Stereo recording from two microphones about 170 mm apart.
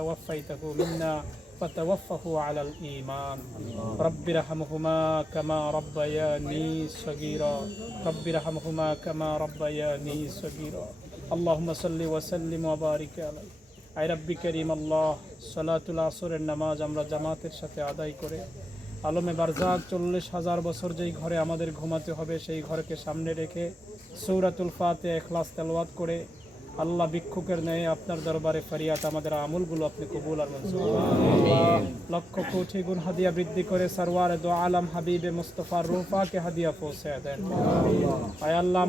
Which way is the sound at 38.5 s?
5° left (ahead or behind).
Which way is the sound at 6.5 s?
30° right (ahead or behind).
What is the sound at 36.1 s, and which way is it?
Speech, 5° left (ahead or behind).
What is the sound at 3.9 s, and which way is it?
Speech, centre (ahead or behind).